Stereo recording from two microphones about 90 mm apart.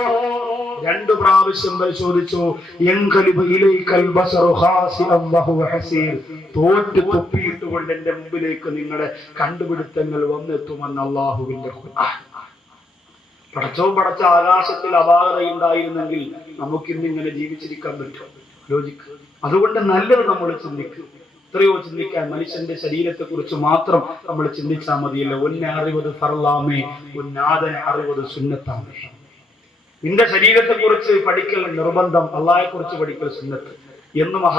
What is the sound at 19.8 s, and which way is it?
A man's voice, centre (ahead or behind).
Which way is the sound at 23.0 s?
5° right (ahead or behind).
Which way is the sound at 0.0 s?
Centre (ahead or behind).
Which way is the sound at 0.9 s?
Centre (ahead or behind).